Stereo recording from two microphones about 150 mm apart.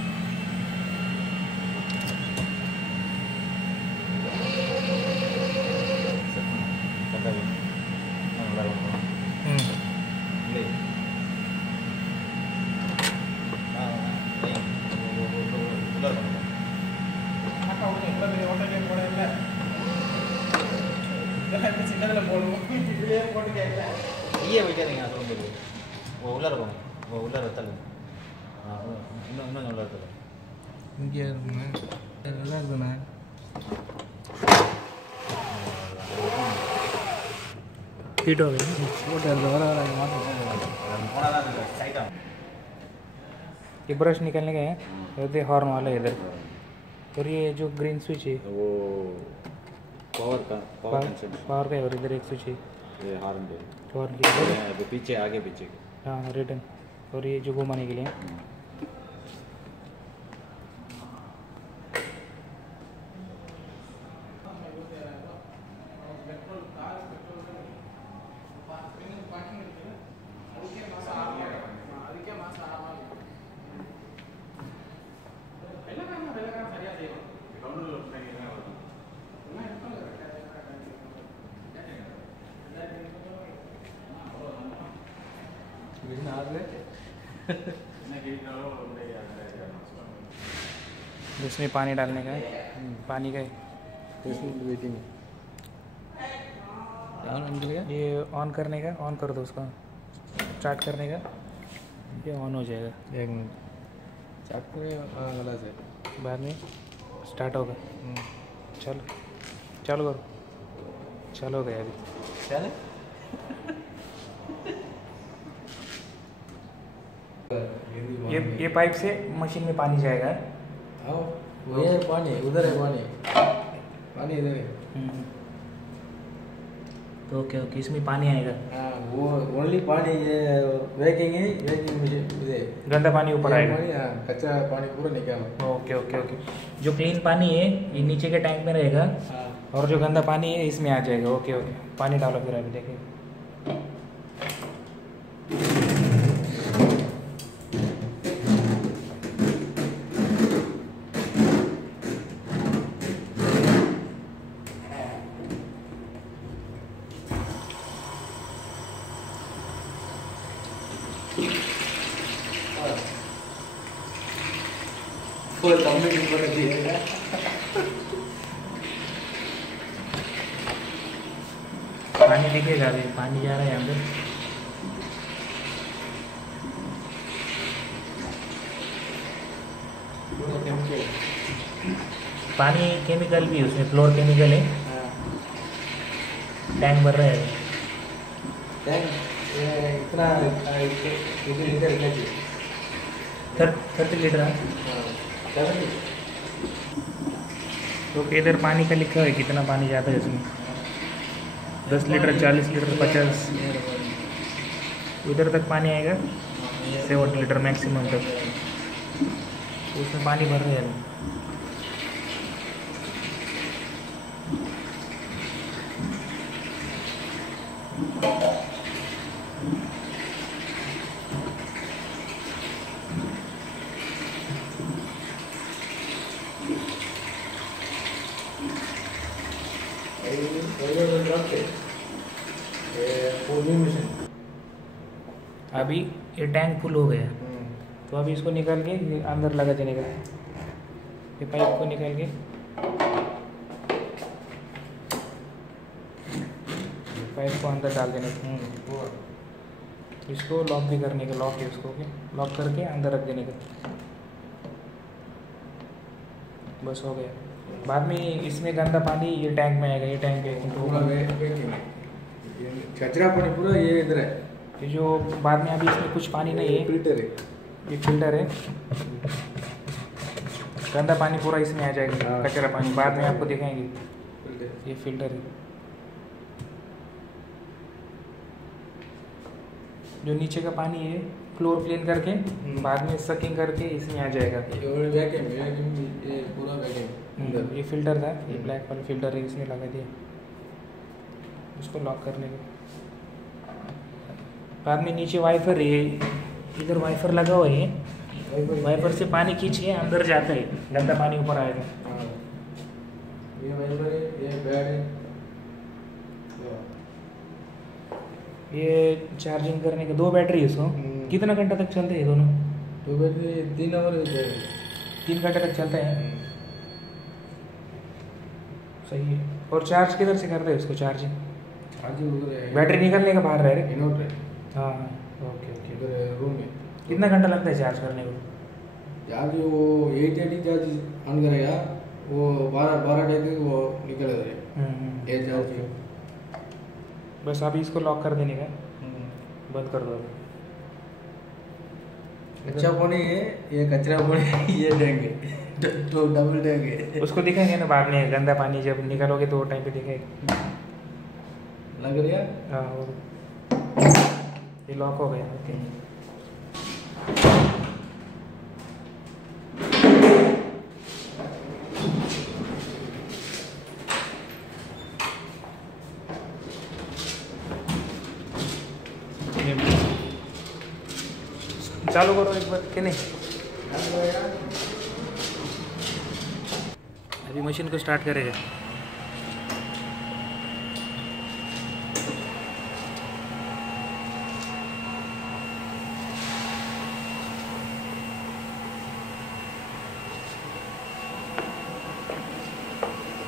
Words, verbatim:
சின்னதில் போடுவோம் இதுலேயே போட்டு கேட்கல ஈய வைக்காதீங்க அது வந்து ஓ உள்ளார போங்க ஓ உள்ளார தள்ளு இன்னும் இன்னும் உள்ளார தள்ளு இங்கே இருக்குண்ணே நல்லா இருக்குண்ணே ஹீட் ஆகுது போட்டு அந்த வர वरा ये ब्रश निकालने का है ये हॉर्न वाला इधर और ये जो ग्रीन स्विच है वो पावर का पावर पावर का और इधर एक स्विच है ये हॉर्न पे हॉर्न के पीछे आगे पीछे हाँ रिटर्न और ये जो घुमाने के लिए इसमें पानी डालने का है पानी का वेटिंग ये ऑन करने का ऑन कर दो उसका स्टार्ट करने का ये ऑन हो जाएगा एक मिनट स्टार्ट करें गला से बाद में स्टार्ट होगा चलो चालू करो चालू हो गया अभी चले ये ये पाइप से मशीन में पानी जाएगा आओ वो ये पानी उधर है पानी पानी इधर है तो ओके ओके इसमें पानी आएगा हाँ वो ओनली पानी ये वैकिंग है वैकिंग मुझे गंदा पानी ऊपर आएगा हाँ कच्चा पानी पूरा निकालना ओके ओके ओके जो क्लीन पानी है ये नीचे के टैंक में रहेगा हाँ। और जो गंदा पानी है इसमें आ जाएगा ओके ओके पानी डालो फिर अभी देखिए फुल कंप्लीट ऊपर दिएगा पानी दिखेगा अभी पानी जा रहा है अंदर पानी केमिकल भी उसमें फ्लोर केमिकल है टैंक भर रहा है टैंक इतना लीटर थर्टी लीटर तो इधर पानी का लिखा है कितना पानी जाता है इसमें दस लीटर चालीस लीटर पचास उधर तक पानी आएगा सेवन लीटर मैक्सिमम तक उसमें पानी भर रहे हैं अभी ये टैंक फुल हो गया, तो अभी इसको निकाल के अंदर लगा देने का, ये पाइप को निकाल के पाइप को अंदर डाल देने का, इसको लॉक भी करने का, लॉक है उसको के लॉक करके अंदर रख देने का, बस हो गया। बाद में इसमें गंदा पानी ये टैंक में आएगा, ये टैंक है कचरा पानी पूरा ये इधर है, ये जो बाद में अभी इसमें कुछ पानी नहीं है, फिल्टर है, ये फिल्टर है, गंदा पानी पूरा इसमें आ जाएगा, कचरा पानी बाद में आपको दिखाएंगे, ये फिल्टर है। जो नीचे का पानी है फ्लोर क्लीन करके बाद में सकिंग करके इसमें आ जाएगा, ये पूरा वैक्यूम, ये फिल्टर था, ये ब्लैक वाला फिल्टर है, इसमें लगा दिया, इसको लॉक करने के बाद में नीचे वाइपर है, इधर वाइपर लगा हुआ है, वाइपर से पानी खींच के अंदर जाता है, गंदा पानी ऊपर आएगा। ये वाइपर है, ये बेड है, ये चार्जिंग करने के दो बैटरी है इसको। कितना घंटा तक चलते हैं दोनों? दो बैटरी तीन आवर तीन घंटे तक चलता है, सही है। और चार्ज किधर से करते हैं उसको? चार्जिंग बैटरी निकलने का बाहर रह रहे इन्वर्टर, हाँ ओके ओके, इधर रूम में। कितना घंटा लगता है चार्ज करने को? चार्ज वो एट एटी चार्ज ऑन करेगा, वो बारह बारह डे तक वो निकलेगा ये चार्ज। बस अभी इसको लॉक कर देने का, बंद कर दो। अच्छा पानी है, ये कचरा पानी ये देंगे तो डबल देंगे, उसको दिखाएंगे ना बाद में, गंदा पानी जब निकालोगे तो वो टाइम पे दिखाएगा। लग रहा है? हाँ, ये लॉक हो गया। ओके, चालू करो एक बार कि नहीं? अभी मशीन को स्टार्ट करेगा।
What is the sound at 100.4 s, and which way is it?
Cutlery, 5° right (ahead or behind).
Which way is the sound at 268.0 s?
Centre (ahead or behind).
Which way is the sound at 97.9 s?
5° right (ahead or behind).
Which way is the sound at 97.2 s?
45° left (ahead or behind).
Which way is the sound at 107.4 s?
Centre (ahead or behind).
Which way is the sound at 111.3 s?
Centre (ahead or behind).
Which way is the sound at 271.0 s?
5° right (ahead or behind).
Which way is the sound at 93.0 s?
Centre (ahead or behind).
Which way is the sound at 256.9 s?
Centre (ahead or behind).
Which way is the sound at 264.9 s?
5° left (ahead or behind).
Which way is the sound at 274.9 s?
Centre (ahead or behind).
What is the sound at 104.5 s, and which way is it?
Speech, 45° left (ahead or behind).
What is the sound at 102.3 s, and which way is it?
Speech, 10° right (ahead or behind).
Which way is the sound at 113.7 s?
5° left (ahead or behind).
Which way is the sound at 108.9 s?
5° left (ahead or behind).